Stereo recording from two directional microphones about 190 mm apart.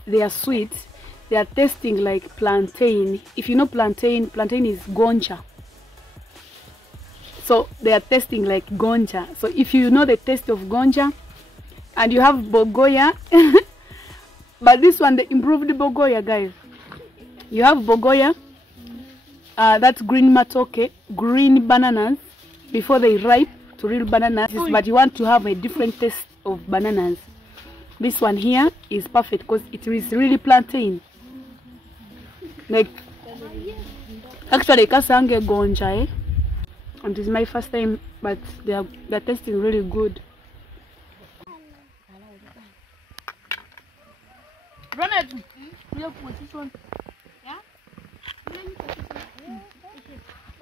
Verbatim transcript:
they are sweet. They are tasting like plantain. If you know plantain, plantain is goncha. So they are tasting like goncha. So if you know the taste of goncha, and you have bogoya, but this one, the improved bogoya, guys. You have bogoya, uh, that's green matoke, green bananas, before they ripe to real bananas. But you want to have a different taste of bananas. This one here is perfect because it is really plantain. Like, actually, kasange gonja, eh? And this is my first time, but they are they're tasting really good. Ronald, mm-hmm. You put this one. Yeah?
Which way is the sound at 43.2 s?
15° left (ahead or behind).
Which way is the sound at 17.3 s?
10° left (ahead or behind).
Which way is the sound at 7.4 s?
15° left (ahead or behind).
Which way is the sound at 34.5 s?
10° left (ahead or behind).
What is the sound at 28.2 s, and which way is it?
Speech, 15° left (ahead or behind).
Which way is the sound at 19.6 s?
15° left (ahead or behind).